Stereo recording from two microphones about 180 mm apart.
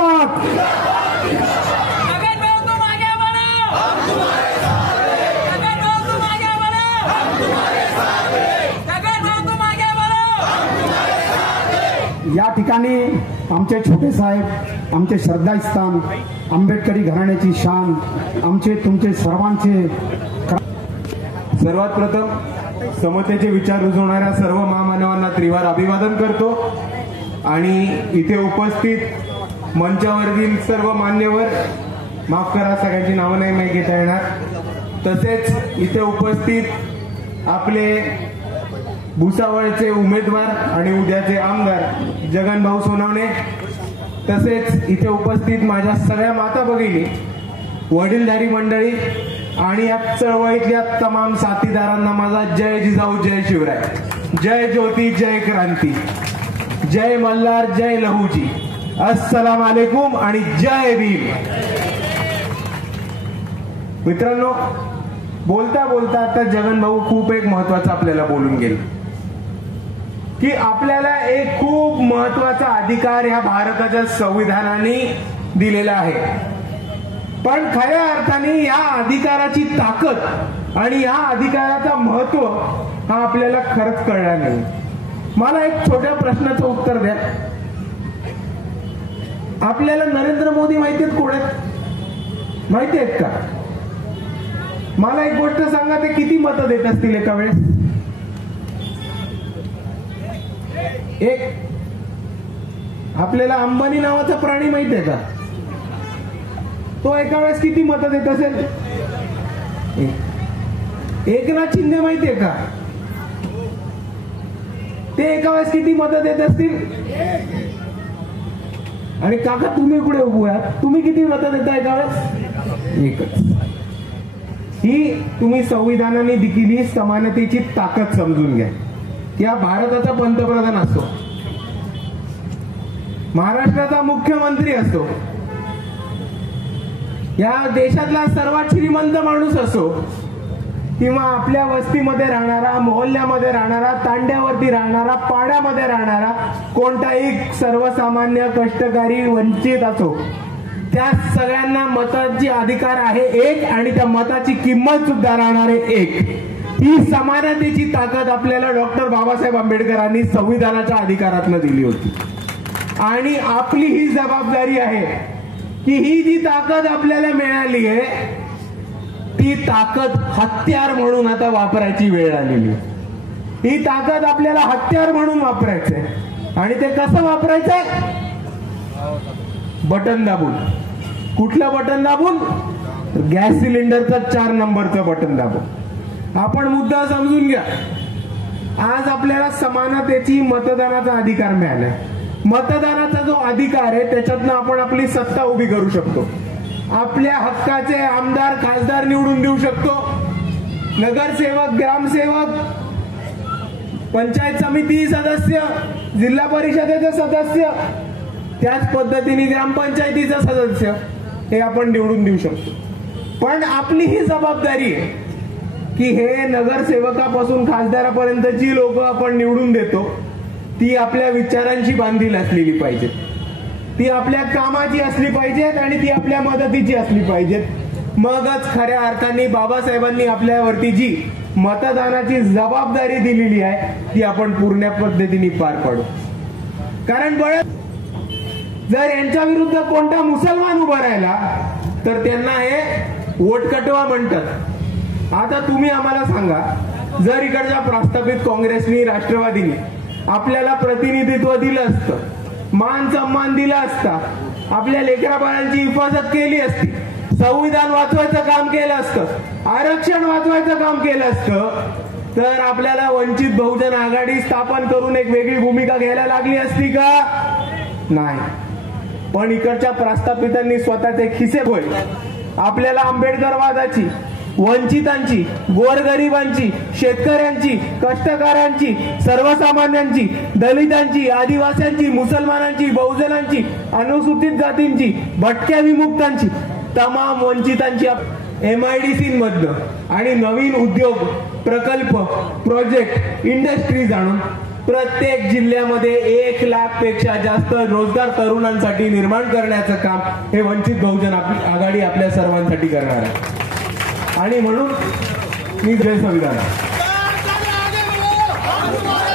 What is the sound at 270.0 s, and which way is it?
A man's voice, 50° right (ahead or behind).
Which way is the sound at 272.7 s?
55° right (ahead or behind).